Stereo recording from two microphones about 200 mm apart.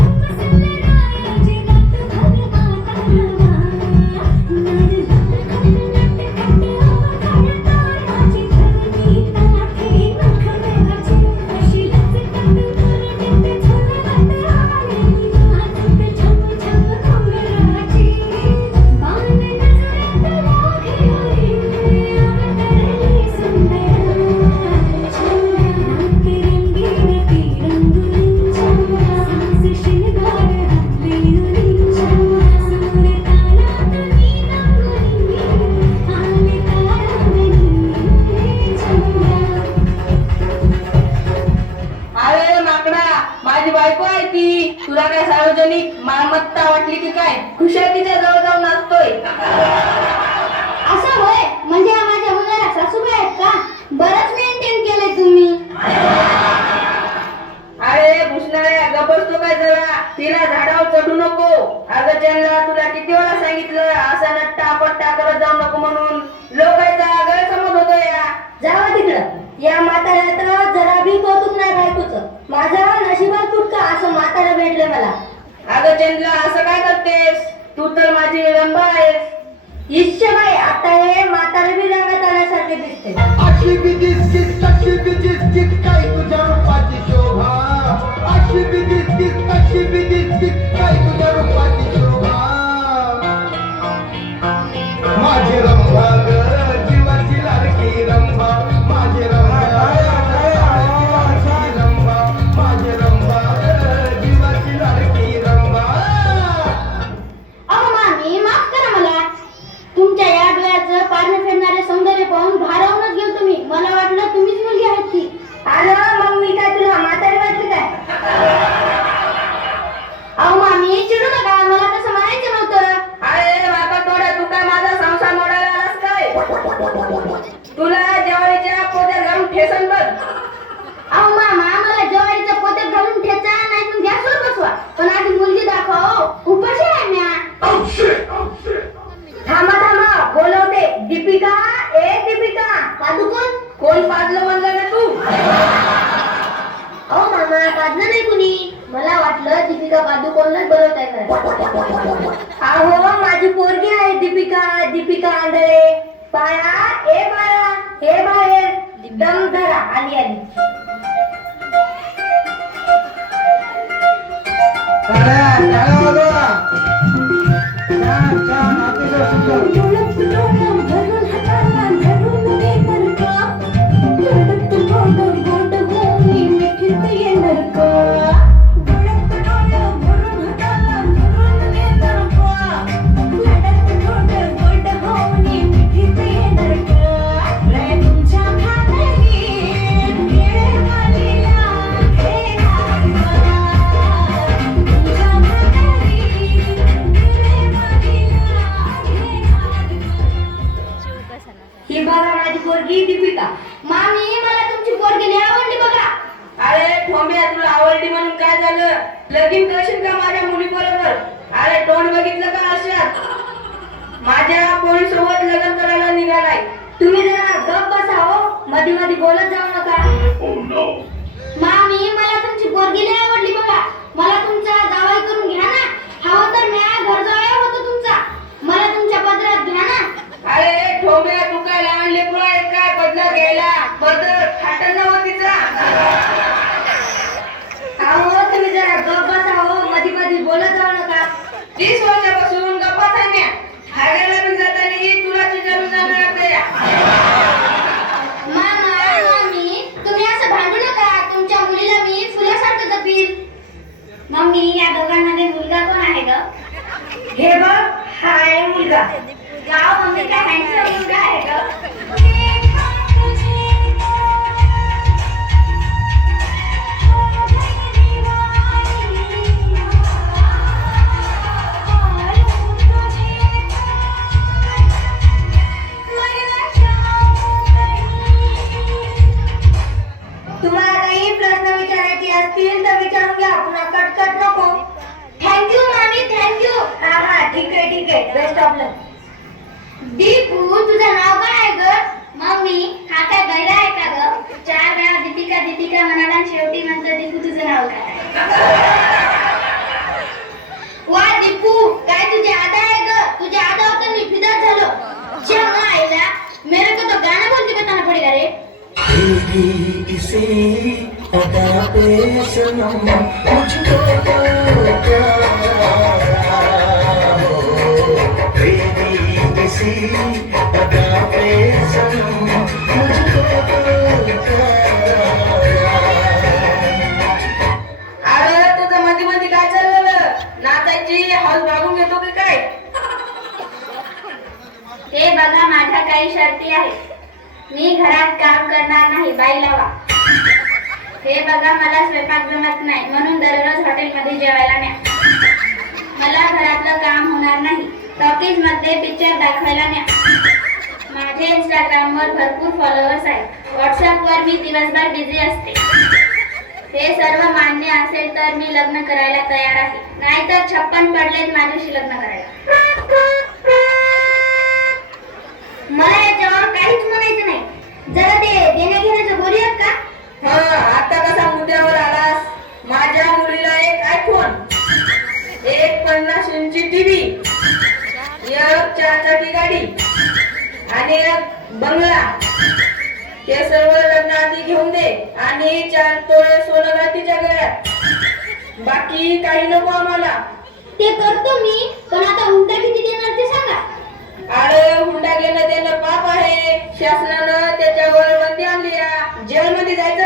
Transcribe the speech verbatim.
तुला काय सार्वजनिक मालमत्ता वाटली की काय? खुशाल तिच्या जवळ जाऊन नाचतोय. असं होय? म्हणजे हा माझ्या होणाऱ्या सासूबाई आहेत का? बरंच मेंटेन केलंय तुम्ही. अरे भुसणाऱ्या गप बसतो काय जरा, तिला झाडावर चढू नको. अगं चंद्रा, तुला किती वेळा सांगितलं असा नट्टा पट्टा करत जाऊ नको म्हणून. लोकांचा गैरसमज होतो. या जावा तिकडं. या म्हाताऱ्या तर जरा बी कौतुक नाही बायकोचं. माझा नशिबात तुटका असं म्हातारा भेटलं मला. अगं चंद्रा, असं काय करतेस? तू तर माझी रंबा आहेस. इच्छाबाई, आता हे म्हातारे बी रंगात आल्यासारखे दिसते. अशी बी दिसतीस, तशी बी दिसतीस, काय तुझ्या रूपाची शोभा. अशी बी दिसतीस, तशी बी दिसतीस, काय तुझ्या रूपाची शोभा. माझी रंभा ग, जीवाची लाडकी रंभा. माझी रंभा सौंदर्य पाहून भारावूनच गेलो तुम्ही. मला वाटलं तुम्हीच मुलगी आहेत की. आलं मग मी काय तुला म्हातारी वाटली काय? अहो मामी, चिडू नका. मला तसं म्हणायचं नव्हतं. अरे बाबा तोड्या, तू काय माझा संसार मोडायला आलास काय? तुला जेवारीच्या पोत्यात घालून ठेसन बघ. अहो मामा, मला जेवारीच्या पोत्यात घालून ठेचा नाही पण गॅसवर बसवा. पण आधी मुलगी दाखव. उपाशी आहे म्या. थांबा थांबा, बोलवते. दीपिका, ए दीपिका. पादुकोण? कोण पाजलं म्हणलं ना तू? अहो मामा, पाजलं नाही कुणी. मला वाटलं दीपिका पादुकोणलाच बोलवताय का. अहो माझी पोरगी आहे दीपिका. दीपिका आंधळे. बाळा, ए बाळा, हे बाहेर. दम धरा. आली आली. ही बघा माझी पोरगी दीपिका. मामी मला तुमची पोरगी लय आवडली बघा. अरे ठोंब्या तुला आवडली म्हणून काय झालं? लगीन करशील का माझ्या मुली बरोबर? अरे तोंड बघितलं का अशात? माझ्या पोरी सोबत लग्न करायला निघालाय. तुम्ही जरा गप्प बसा हो, मध्ये मध्ये बोलत जाऊ नका. मामी मला तुमची पोरगी लय आवडली बघा. मला तुमचा जावई करून घ्या ना. हवं तर मी घर जावई होतो तुमचा. मला तुमच्या पदरात घ्या ना. अरे ठोंब्या तू काय लहान लेकरू आहे काय बदला घ्यायला? पदर खाटन नव्हतीचा. अहो तुम्ही जरा गप्प बसा हो, मध्ये मध्ये बोलत जाऊ नका. तीस वर्षापासून गप्पा थांब्या. हागायला पण जाताना तुला विचारून जाणार ते. मामा मामी तुम्ही असं भांडू नका. तुमच्या मुलीला मी फुलासारखं जपील. मम्मी या दोघांमध्ये मुलगा कोण आहे ग? हे बघ हा आहे मुलगा. गाव मम्मी काय हँडसम मुलगा आहे ग. तुम्हाला काही प्रश्न विचारायचे असतील तर विचारून घ्या. पुन्हा कटकट नको. थँक्यू मामी थँक्यू. हा हा ठीक आहे ठीक आहे. बेस्ट ऑफ लक. दीपू तुझं नाव काय आहे ग? मम्मी हा काय बैला आहे का ग? चार वेळा दीपिका दीपिका म्हणाला शेवटी म्हणतो दीपू तुझं नाव काय? वा दीपू काय तुझे आदा आहे ग? तुझे आदा होता मी फिदा झालो. चंगा आईला मेरे को तो गाना बोल के बताना पड़ेगा रे. इसे अदा पे सनम मुझको प्यार हो. तेरी इसी अदा पे सनम मुझको प्यार. अरे तुझं मध्ये मध्ये काय चाललं? नाचायची हाऊस भागून घेतो की काय? हे बघा माझ्या काही शर्ती आहेत. मी घरात काम करणार नाही. बाई लावा. हे बघा मला स्वयंपाक जमत नाही म्हणून दररोज हॉटेलमध्ये जेवायला न्या. मला घरातलं काम होणार नाही. टॉकीज मध्ये पिक्चर दाखवायला न्या. माझे इंस्टाग्राम वर भरपूर फॉलोअर्स आहेत. व्हॉट्सअप वर मी दिवसभर बिझी असते. हे सर्व मान्य असेल तर मी लग्न करायला तयार आहे. नाहीतर छप्पन पडलेत माझ्याशी लग्न करायला. मला याच्यावर काहीच म्हणायचं नाही. जरा ते देण्या घेण्याचं बोलूयात का? हा आता कसा मुद्द्यावर आलास? माझ्या मुलीला एक आयफोन, एक पन्नास इंची टीव्ही, एक चारचाकी गाडी आणि एक बंगला. हे सर्व लग्नाआधी घेऊन दे आणि चार तोळे सोनं घाल तिच्या गळ्यात. बाकी काही नको आम्हाला. ते करतो मी पण आता हुंडा किती देणार ते सांगा. अरे हुंडा घेणं देणं पाप आहे. शासनानं त्याच्यावर बंदी आणली आहे. जेलमध्ये जायचं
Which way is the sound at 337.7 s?
55° right (ahead or behind).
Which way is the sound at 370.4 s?
50° right (ahead or behind).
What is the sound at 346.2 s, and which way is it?
A woman's voice, 55° right (ahead or behind).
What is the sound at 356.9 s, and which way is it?
A woman's voice, 55° right (ahead or behind).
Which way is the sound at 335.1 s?
55° right (ahead or behind).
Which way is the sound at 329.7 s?
55° right (ahead or behind).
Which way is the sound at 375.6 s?
50° right (ahead or behind).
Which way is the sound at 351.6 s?
50° right (ahead or behind).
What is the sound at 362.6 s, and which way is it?
Music, 55° right (ahead or behind).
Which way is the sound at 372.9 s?
50° right (ahead or behind).